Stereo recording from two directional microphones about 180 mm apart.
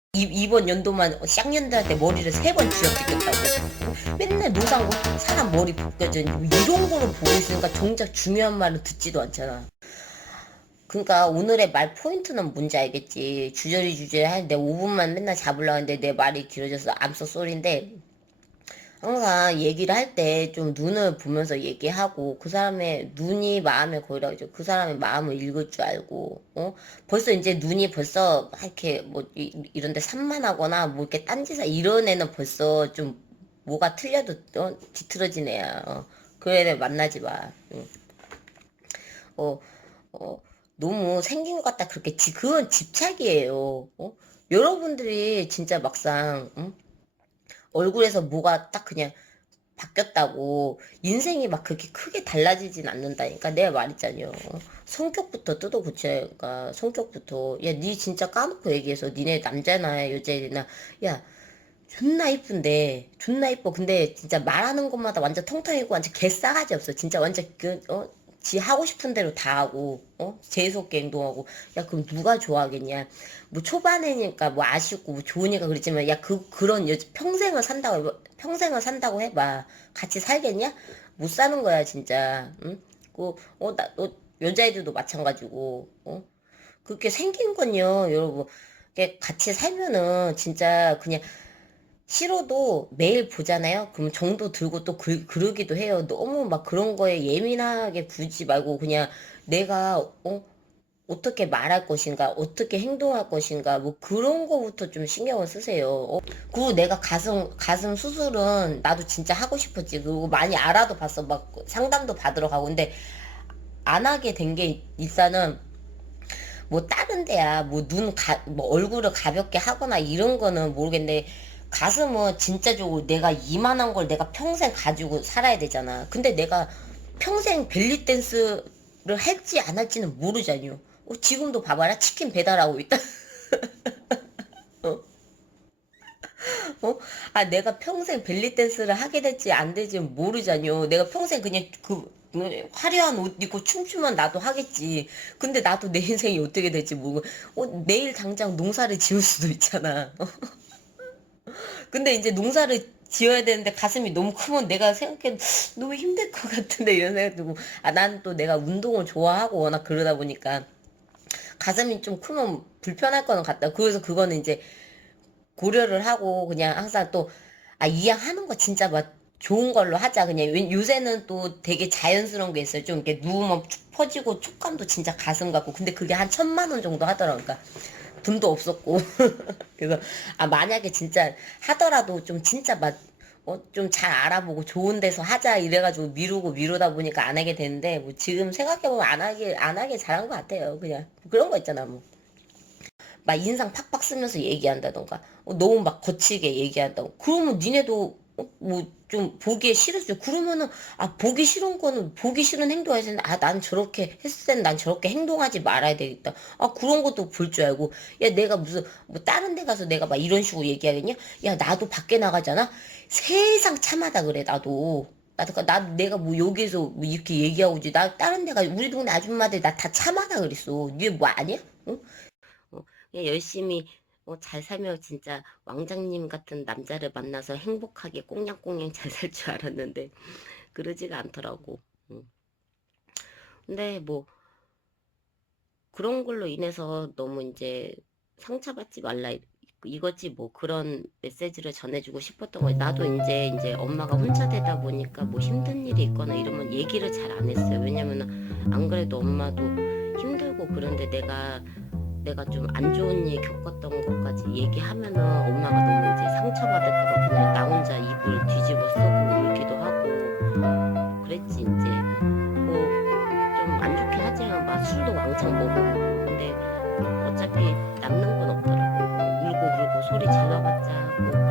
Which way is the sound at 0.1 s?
10° left (ahead or behind).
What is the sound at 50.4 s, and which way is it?
Speech, 5° right (ahead or behind).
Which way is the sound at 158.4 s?
15° left (ahead or behind).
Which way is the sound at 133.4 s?
15° left (ahead or behind).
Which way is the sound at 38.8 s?
15° left (ahead or behind).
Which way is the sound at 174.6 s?
15° left (ahead or behind).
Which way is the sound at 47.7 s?
15° left (ahead or behind).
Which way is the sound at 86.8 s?
15° left (ahead or behind).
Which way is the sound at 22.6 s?
15° left (ahead or behind).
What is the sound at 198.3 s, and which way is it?
A woman's voice, 15° left (ahead or behind).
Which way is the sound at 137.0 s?
15° left (ahead or behind).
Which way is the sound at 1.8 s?
Centre (ahead or behind).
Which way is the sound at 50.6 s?
15° left (ahead or behind).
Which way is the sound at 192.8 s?
15° left (ahead or behind).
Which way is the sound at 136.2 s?
20° left (ahead or behind).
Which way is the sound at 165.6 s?
15° left (ahead or behind).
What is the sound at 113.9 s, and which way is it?
Speech, 15° left (ahead or behind).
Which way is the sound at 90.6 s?
15° left (ahead or behind).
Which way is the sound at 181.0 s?
15° left (ahead or behind).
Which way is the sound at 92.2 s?
15° left (ahead or behind).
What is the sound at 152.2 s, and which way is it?
Speech, 15° left (ahead or behind).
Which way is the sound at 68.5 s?
15° left (ahead or behind).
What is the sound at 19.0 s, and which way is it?
Speech, 15° left (ahead or behind).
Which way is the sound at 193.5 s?
15° left (ahead or behind).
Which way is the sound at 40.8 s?
15° left (ahead or behind).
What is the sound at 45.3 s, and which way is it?
A woman's voice, 15° left (ahead or behind).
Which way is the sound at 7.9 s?
15° left (ahead or behind).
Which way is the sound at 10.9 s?
15° left (ahead or behind).